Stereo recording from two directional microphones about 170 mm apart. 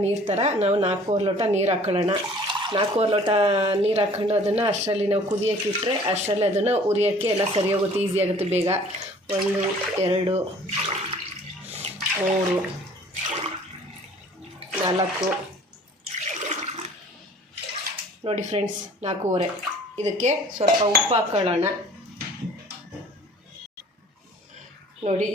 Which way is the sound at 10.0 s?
35° right (ahead or behind).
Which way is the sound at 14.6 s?
30° right (ahead or behind).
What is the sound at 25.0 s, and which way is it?
A woman's voice, 40° right (ahead or behind).